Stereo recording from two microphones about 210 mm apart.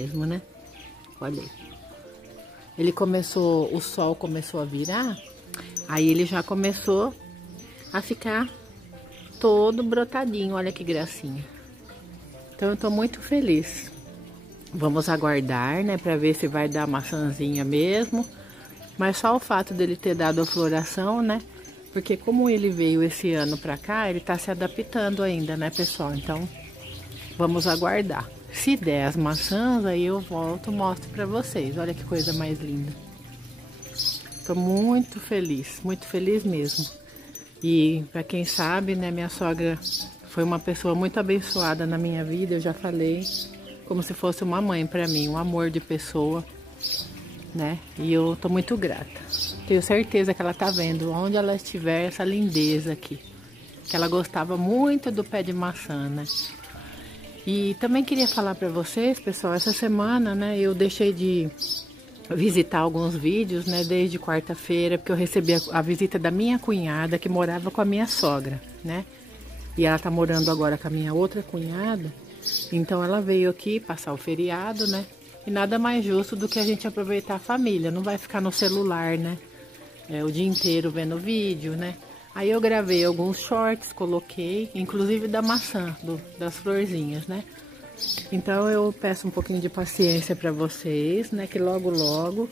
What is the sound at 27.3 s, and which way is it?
Speech, 5° left (ahead or behind).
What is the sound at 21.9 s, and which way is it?
Speech, 25° right (ahead or behind).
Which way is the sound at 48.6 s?
10° left (ahead or behind).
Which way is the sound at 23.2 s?
5° right (ahead or behind).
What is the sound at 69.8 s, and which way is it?
Speech, 10° right (ahead or behind).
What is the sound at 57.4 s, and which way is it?
Speech, centre (ahead or behind).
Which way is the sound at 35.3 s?
Centre (ahead or behind).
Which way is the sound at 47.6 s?
10° right (ahead or behind).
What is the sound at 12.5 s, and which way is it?
Speech, 10° right (ahead or behind).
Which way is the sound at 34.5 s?
15° right (ahead or behind).